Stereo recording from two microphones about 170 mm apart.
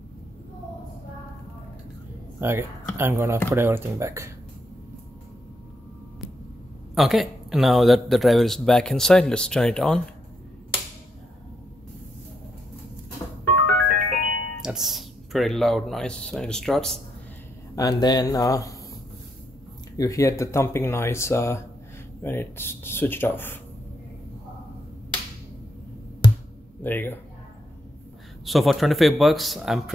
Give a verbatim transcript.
Okay, I'm gonna put everything back. Okay, now that the driver is back inside, let's turn it on. That's pretty loud noise when it starts, and then uh, you hear the thumping noise uh, when it's switched off. There you go. So for twenty-five bucks, I'm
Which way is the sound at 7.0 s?
Centre (ahead or behind).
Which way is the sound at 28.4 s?
Centre (ahead or behind).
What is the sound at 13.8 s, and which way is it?
Music, 60° right (ahead or behind).